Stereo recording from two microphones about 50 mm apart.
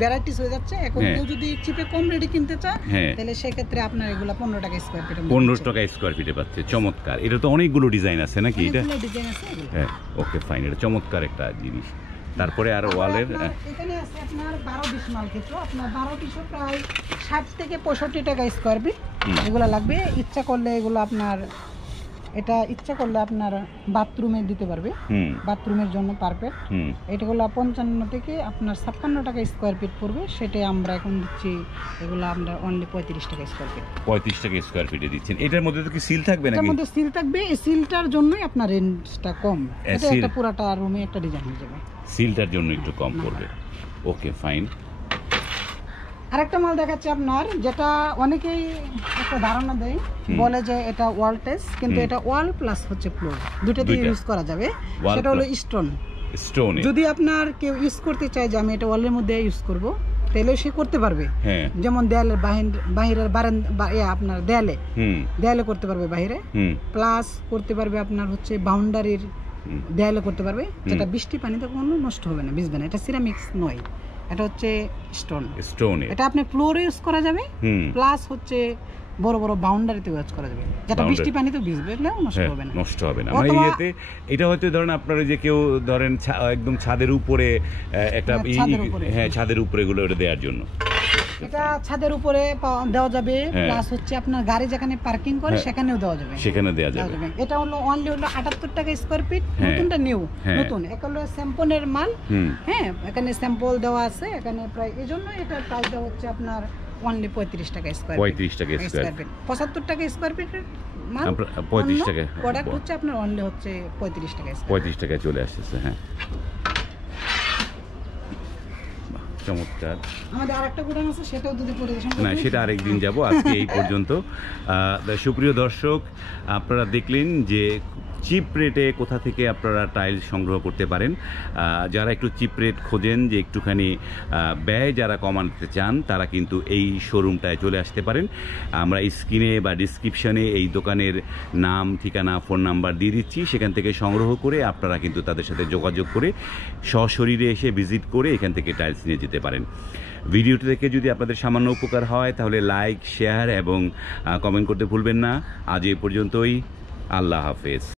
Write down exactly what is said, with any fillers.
Varieties হয়ে যাচ্ছে। এখন কেউ যদি চিপে কম রেটে কিনতে চায় তাহলে সেক্ষেত্রে আপনার এগুলো পনেরো টাকা স্কয়ার ফিটে পনেরো টাকা স্কয়ার ফিটে পাচ্ছে। চমৎকার। এটা তো অনেকগুলো ডিজাইন আছে নাকি? এটা ডিজাইন আছে। হ্যাঁ ওকে ফাইন, এটা চমৎকার একটা জিনিস। তারপরে আর ওয়ালের এখানে আছে আপনার বারো বিশ মাল ক্ষেত্র, আপনার বারো বিশ প্রায় ষাট থেকে পঁয়ষট্টি টাকা স্কয়ার ফিট এগুলো লাগবে। ইচ্ছা করলে এগুলো আপনার এটা ইচ্ছা করলে আপনার বাথরুমে দিতে পারবে, বাথরুমের জন্য পারফেক্ট। এটাগুলো পঞ্চান্ন থেকে আপনার ছাপ্পান্ন টাকা স্কয়ার ফিট পড়বে, সেটাই আমরা এখন দিচ্ছি এগুলো আমরা অনলি পঁয়ত্রিশ টাকা স্কয়ার ফিট পঁয়ত্রিশ টাকা স্কয়ার ফিটে দিচ্ছেন। এটার মধ্যে তো কি সিল থাকবে নাকি? এটার মধ্যে সিল থাকবে, এই সিলটার জন্যই আপনার রেঞ্জটা কম। এটা একটা পুরাটা রুমে একটা ডিজাইন হয়ে যাবে, সিলটার জন্য একটু কম পড়বে। Okay fine. আরেকটা মাল দেখাচ্ছি আপনার, যেটা অনেকেই একটা ধারণা দেয়, বলে যে এটা ওয়াল টেস, কিন্তু এটা ওয়াল প্লাস হচ্ছে ফ্লোর, দুটোতে ইউজ করা যাবে। সেটা হলো স্টোন। স্টোন যদি আপনার কেউ ইউজ করতে চায় যে আমি এটা ওয়ালের মধ্যে ইউজ করব, তাহলে সে করতে পারবে। যেমন দেয়ালের বাহিরের বারান্দা আপনার দেয়ালে দেয়ালে করতে পারবে, বাহিরে প্লাস করতে পারবে আপনার হচ্ছে বাউন্ডারির দেয়ালে করতে পারবে, যেটা বৃষ্টি পানিতে কোনো নষ্ট হবে না, ভিজবে না। এটা সিরামিক্স নয়, এটা হচ্ছে স্টোন। স্টোন এটা আপনি ফ্লোরে ইউজ করা যাবে, প্লাস হচ্ছে বড় বড় বাউন্ডারিতে ইউজ করা যাবে, যেটা বৃষ্টি পানিতে ভিজবে না, নষ্ট হবে না। নষ্ট হবে না মানে ইয়েতে এটা হয়তো ধরেন আপনার যে কেউ ধরেন একদম ছাদের উপরে একটা হ্যাঁ ছাদের উপরে এগুলো এটা দেওয়ার জন্য এটা ছাদের উপরে দেওয়া যাবে, প্লাস হচ্ছে আপনার গাড়ি যেখানে পার্কিং করে সেখানেও দেওয়া যাবে, সেখানে দেওয়া যাবে। এটা হলো অনলি হলো আটাত্তর টাকা স্কয়ার ফিট, নতুনটা নিউ নতুন। এটা হলো স্যাম্পলের মাল, হ্যাঁ এখানে স্যাম্পল দেওয়া আছে এখানে প্রায়, এইজন্য এটা প্রাইসটা হচ্ছে আপনার অনলি পঁয়ত্রিশ টাকা স্কয়ার ফিট পঁয়ত্রিশ টাকা স্কয়ার ফিট পঁচাত্তর টাকা স্কয়ার ফিট মাল পঁয়ত্রিশ টাকা প্রোডাক্ট হচ্ছে আপনার অনলি হচ্ছে পঁয়ত্রিশ টাকা পঁয়ত্রিশ টাকা চলে আসছে। হ্যাঁ চমৎকার। আমাদের আরেকটা গোডাউন আছে, সেটাও যদি পরিদর্শন না, সেটা আরেকদিন যাব, আজকে এই পর্যন্ত। সুপ্রিয় দর্শক, আপনারা দেখলেন যে চিপ রেটে কোথা থেকে আপনারা টাইলস সংগ্রহ করতে পারেন। যারা একটু চিপ রেট খোঁজেন, যে একটুখানি ব্যয় যারা কমাতে চান, তারা কিন্তু এই শোরুমটায় চলে আসতে পারেন। আমরা স্ক্রিনে বা ডিসক্রিপশনে এই দোকানের নাম, ঠিকানা, ফোন নাম্বার দিয়ে দিচ্ছি, সেখান থেকে সংগ্রহ করে আপনারা কিন্তু তাদের সাথে যোগাযোগ করে সশরীরে এসে ভিজিট করে এখান থেকে টাইলস নিয়ে যেতে পারেন। ভিডিওটি থেকে যদি আপনাদের সামান্য উপকার হয় তাহলে লাইক, শেয়ার এবং কমেন্ট করতে ভুলবেন না। আজ এই পর্যন্তই। আল্লাহ হাফেজ।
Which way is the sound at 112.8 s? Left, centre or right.
Centre.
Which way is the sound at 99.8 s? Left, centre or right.
Centre.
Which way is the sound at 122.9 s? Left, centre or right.
Right.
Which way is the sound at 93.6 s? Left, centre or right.
Centre.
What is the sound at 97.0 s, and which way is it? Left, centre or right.
Speech, right.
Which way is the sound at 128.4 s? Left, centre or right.
Right.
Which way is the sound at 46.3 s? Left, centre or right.
Centre.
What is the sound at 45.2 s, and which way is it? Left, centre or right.
Cupboard open or close, right.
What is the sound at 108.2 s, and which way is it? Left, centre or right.
Speech, left.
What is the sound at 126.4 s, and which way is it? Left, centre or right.
Speech, right.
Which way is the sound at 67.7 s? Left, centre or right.
Centre.